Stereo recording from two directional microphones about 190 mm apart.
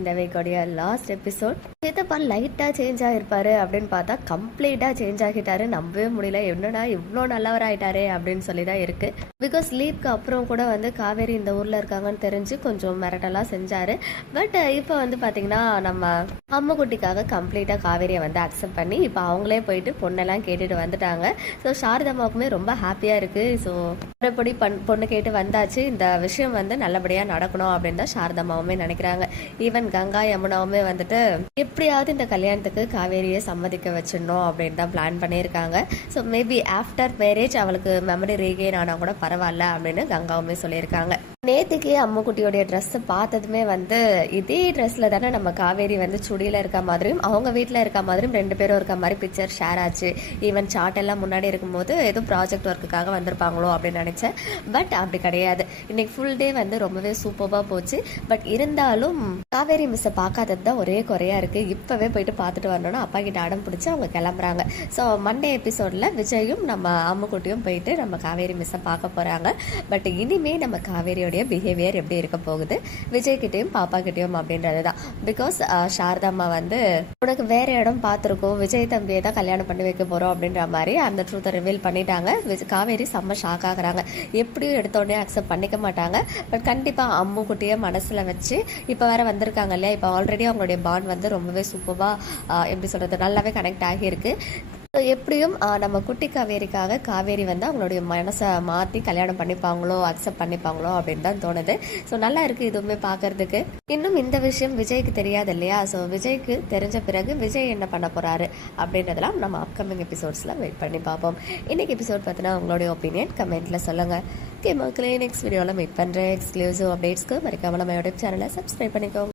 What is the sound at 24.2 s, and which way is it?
A woman's voice, 25° left (ahead or behind).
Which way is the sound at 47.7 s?
25° left (ahead or behind).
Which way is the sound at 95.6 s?
20° left (ahead or behind).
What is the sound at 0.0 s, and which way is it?
A woman's voice, 25° left (ahead or behind).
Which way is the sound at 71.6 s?
20° left (ahead or behind).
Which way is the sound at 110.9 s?
20° left (ahead or behind).